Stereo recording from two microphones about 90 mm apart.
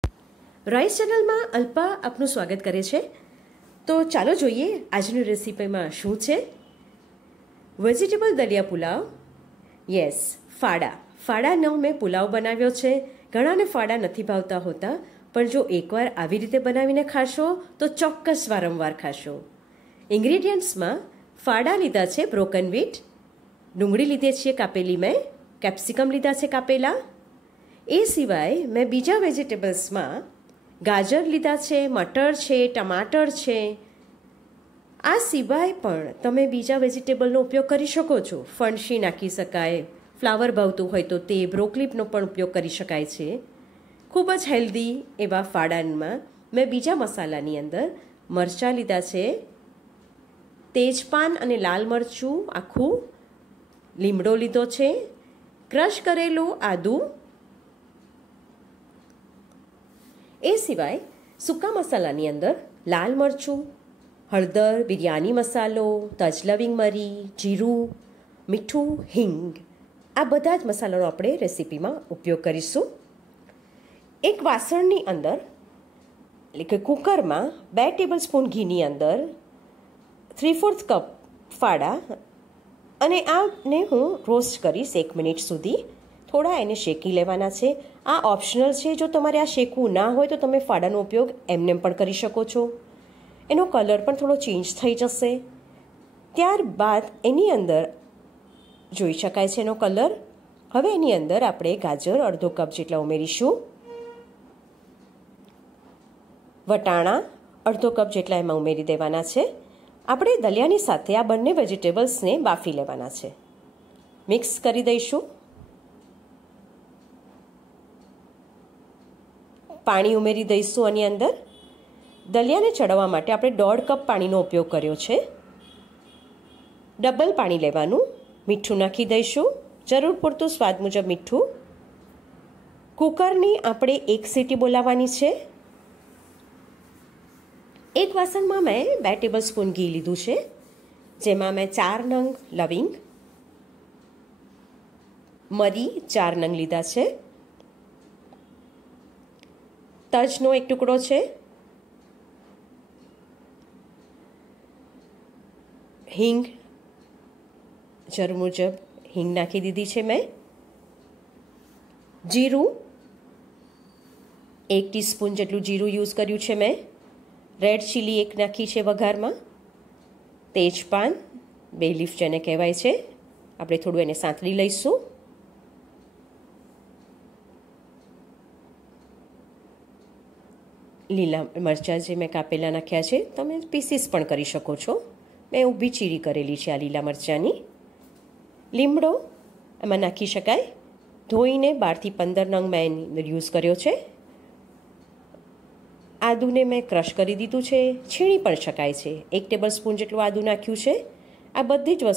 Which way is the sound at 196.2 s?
5° right (ahead or behind).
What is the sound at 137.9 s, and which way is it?
A woman's voice, centre (ahead or behind).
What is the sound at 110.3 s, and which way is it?
A woman's voice, centre (ahead or behind).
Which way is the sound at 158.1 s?
5° right (ahead or behind).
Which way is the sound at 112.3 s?
Centre (ahead or behind).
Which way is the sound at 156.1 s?
Centre (ahead or behind).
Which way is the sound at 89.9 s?
Centre (ahead or behind).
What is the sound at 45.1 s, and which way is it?
A woman's voice, 5° right (ahead or behind).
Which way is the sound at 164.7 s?
Centre (ahead or behind).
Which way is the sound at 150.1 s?
Centre (ahead or behind).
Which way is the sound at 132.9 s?
Centre (ahead or behind).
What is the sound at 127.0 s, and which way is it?
A woman's voice, centre (ahead or behind).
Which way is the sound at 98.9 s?
80° right.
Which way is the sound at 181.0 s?
5° right (ahead or behind).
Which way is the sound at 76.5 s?
5° right (ahead or behind).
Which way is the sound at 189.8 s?
Centre (ahead or behind).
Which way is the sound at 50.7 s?
5° right (ahead or behind).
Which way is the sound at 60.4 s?
5° right (ahead or behind).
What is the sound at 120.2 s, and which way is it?
A woman's voice, 5° left (ahead or behind).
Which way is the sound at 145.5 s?
Centre (ahead or behind).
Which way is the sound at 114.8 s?
85° right.